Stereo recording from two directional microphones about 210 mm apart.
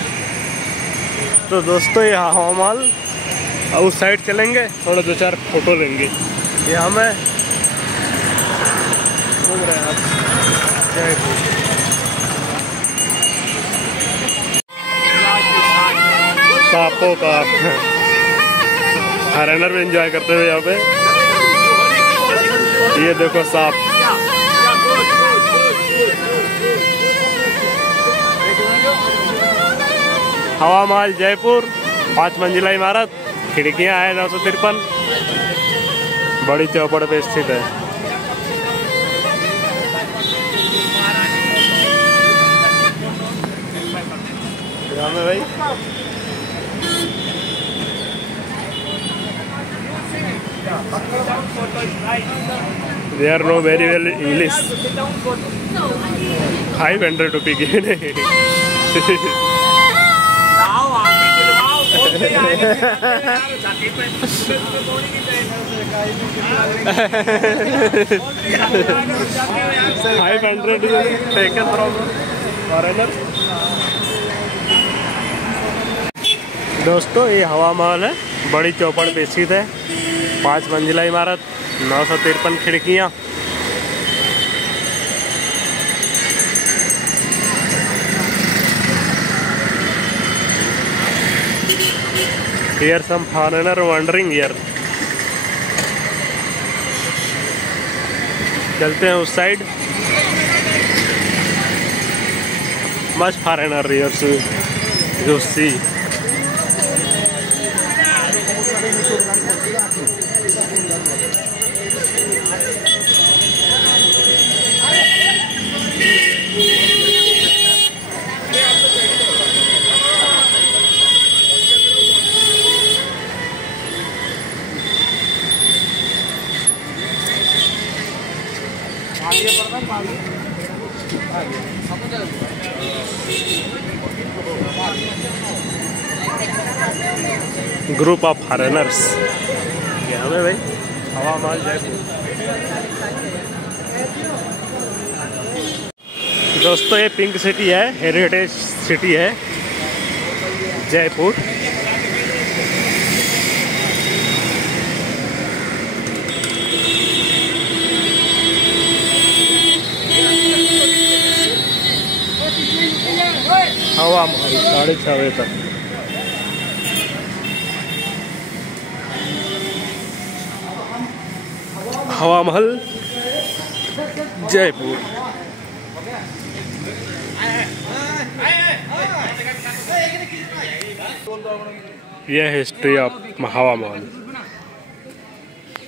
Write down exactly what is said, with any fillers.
तो दोस्तों ये हवा महल, और उस साइड चलेंगे, थोड़ा दो चार फोटो लेंगे। ये हमें घूम रहे हैं सांपों का हरियाणा में एंजॉय करते हुए यहाँ पे। ये देखो सांप, हवा महल जयपुर, पाँच मंजिला इमारत, खिड़कियां हैं नौ सौ तिरपन, बड़ी चौपड़ पे स्थित है। है भाई they are know very well English. Five hundred rupee की five hundred taken from foreigner. दोस्तों ये हवा महल है, बड़ी चौपड़ पे स्थित है, पाँच मंजिला इमारत, नौ सौ तिरपन खिड़कियाँ। Here some foreigner wandering here। चलते हैं उस side. Much foreigner here to see। Group of foreigners. क्या हमें भाई हवा महल जयपुर। दोस्तों ये पिंक सिटी है, हेरिटेज सिटी है जयपुर। हवा महल साढ़े छः बजे तक। हवा महल जयपुर। यह हिस्ट्री ऑफ हवा महल।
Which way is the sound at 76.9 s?
25° right (ahead or behind).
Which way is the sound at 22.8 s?
5° right (ahead or behind).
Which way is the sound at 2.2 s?
5° right (ahead or behind).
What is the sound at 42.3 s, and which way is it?
Music, 30° right (ahead or behind).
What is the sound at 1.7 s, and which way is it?
Speech, 15° left (ahead or behind).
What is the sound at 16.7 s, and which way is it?
Speech, 5° right (ahead or behind).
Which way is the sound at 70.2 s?
40° left (ahead or behind).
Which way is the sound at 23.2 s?
5° right (ahead or behind).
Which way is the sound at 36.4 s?
10° right (ahead or behind).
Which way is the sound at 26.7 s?
45° right (ahead or behind).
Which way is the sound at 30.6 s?
Centre (ahead or behind).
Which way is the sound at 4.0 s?
5° left (ahead or behind).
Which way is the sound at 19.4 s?
Centre (ahead or behind).